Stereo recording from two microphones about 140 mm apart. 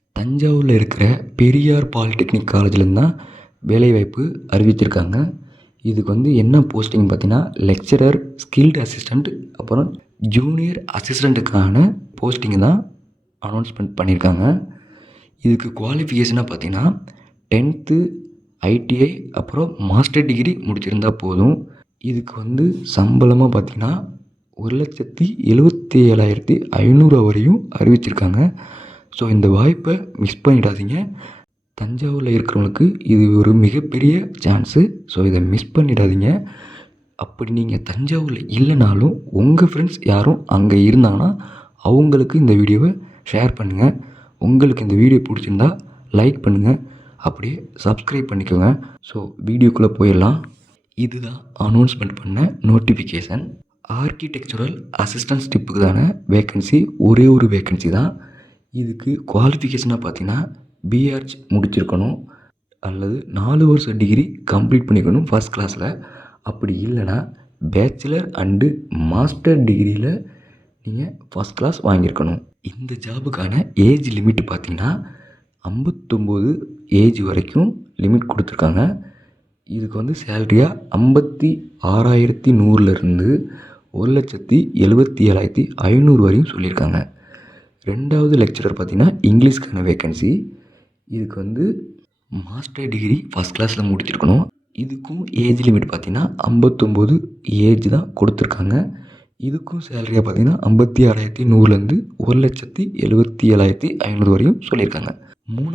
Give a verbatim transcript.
தஞ்சாவூரில் இருக்கிற பெரியார் பாலிடெக்னிக் காலேஜ்லேருந்து தான் வேலைவாய்ப்பு அறிவித்திருக்காங்க. இதுக்கு வந்து என்ன போஸ்டிங் பார்த்தீங்கன்னா லெக்சரர், ஸ்கில்டு அசிஸ்டண்ட், அப்புறம் ஜூனியர் அசிஸ்டண்ட்டுக்கான போஸ்டிங் தான் அனௌன்ஸ்மெண்ட் பண்ணியிருக்காங்க. இதுக்கு குவாலிஃபிகேஷனாக பார்த்தீங்கன்னா டென்த்து, ஐடிஐ, அப்புறம் மாஸ்டர் டிகிரி முடிச்சிருந்தால் போதும். இதுக்கு வந்து சம்பளமாக பார்த்திங்கன்னா ஒரு லட்சத்தி எழுபத்தி ஏழாயிரத்தி ஐநூறு வரையும் அறிவிச்சிருக்காங்க. ஸோ இந்த வாய்ப்பை மிஸ் பண்ணிடாதீங்க. தஞ்சாவூரில் இருக்கிறவங்களுக்கு இது ஒரு மிகப்பெரிய சான்ஸு. ஸோ இதை மிஸ் பண்ணிடாதீங்க. அப்படி நீங்கள் தஞ்சாவூரில் இல்லைனாலும் உங்கள் ஃப்ரெண்ட்ஸ் யாரும் அங்கே இருந்தாங்கன்னா அவங்களுக்கு இந்த வீடியோவை ஷேர் பண்ணுங்கள். உங்களுக்கு இந்த வீடியோ பிடிச்சிருந்தா லைக் பண்ணுங்கள், அப்படியே சப்ஸ்கிரைப் பண்ணிக்கோங்க. ஸோ வீடியோக்குள்ளே போயிடலாம். இதுதான் அனௌன்ஸ்மெண்ட் பண்ண நோட்டிஃபிகேஷன். ஆர்கிடெக்சரல் அசிஸ்டன்ட் ஸ்டிப்புக்கு தானே வேக்கன்சி, ஒரே ஒரு வேக்கன்சி தான். இதுக்கு குவாலிஃபிகேஷனாக பார்த்தீங்கன்னா பிஆர்ச் முடிச்சிருக்கணும் அல்லது நாலு வருஷம் டிகிரி கம்ப்ளீட் பண்ணிக்கணும் ஃபஸ்ட் கிளாஸில். அப்படி இல்லைன்னா பேச்சுலர் அண்டு மாஸ்டர் டிகிரியில் நீங்கள் ஃபஸ்ட் கிளாஸ் வாங்கியிருக்கணும். இந்த ஜாபுக்கான ஏஜ் லிமிட் பார்த்திங்கன்னா ஐம்பத்தொம்போது ஏஜ் வரைக்கும் லிமிட் கொடுத்துருக்காங்க. இதுக்கு வந்து சேலரியாக ஐம்பத்தி ஆறாயிரத்தி நூறுலேருந்து ஒரு லட்சத்தி எழுபத்தி ஏழாயிரத்தி ஐநூறு வரையும் சொல்லியிருக்காங்க. ரெண்டாவது லெக்சரர் பார்த்திங்கன்னா இங்கிலீஷ்க்கான வேக்கன்சி. இதுக்கு வந்து மாஸ்டர் டிகிரி ஃபஸ்ட் கிளாஸில் முடிச்சிருக்கணும். இதுக்கும் ஏஜ் லிமிட் பார்த்திங்கன்னா ஐம்பத்தொம்போது ஏஜ் தான் கொடுத்துருக்காங்க. இதுக்கும் சேலரியாக பார்த்திங்கன்னா ஐம்பத்தி ஆறாயிரத்தி நூறுலேருந்து ஒரு லட்சத்தி எழுபத்தி ஏழாயிரத்தி ஐநூறு வரையும் சொல்லியிருக்காங்க. மூணு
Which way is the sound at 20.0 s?
60° right (ahead or behind).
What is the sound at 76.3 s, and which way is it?
Speech, 45° right (ahead or behind).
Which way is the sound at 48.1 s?
60° right (ahead or behind).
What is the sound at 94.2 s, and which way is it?
Speech, 30° right (ahead or behind).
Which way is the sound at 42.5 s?
60° right (ahead or behind).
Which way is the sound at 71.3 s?
45° right (ahead or behind).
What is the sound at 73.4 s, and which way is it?
Speech, 60° right (ahead or behind).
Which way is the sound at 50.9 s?
60° right (ahead or behind).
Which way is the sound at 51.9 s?
55° right (ahead or behind).